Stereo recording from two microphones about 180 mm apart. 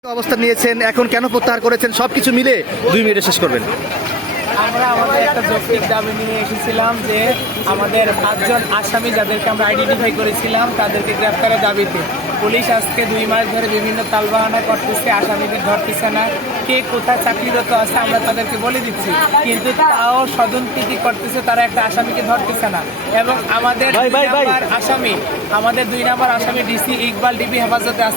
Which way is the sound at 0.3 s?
20° right (ahead or behind).